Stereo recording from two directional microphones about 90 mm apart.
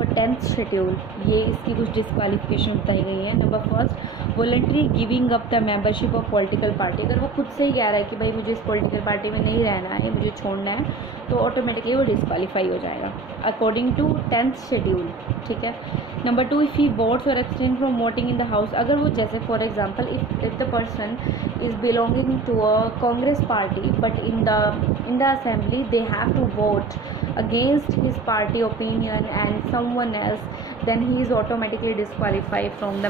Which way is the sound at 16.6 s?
65° left (ahead or behind).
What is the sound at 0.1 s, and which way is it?
Speech, 40° left (ahead or behind).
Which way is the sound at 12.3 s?
80° left.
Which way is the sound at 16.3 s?
70° left (ahead or behind).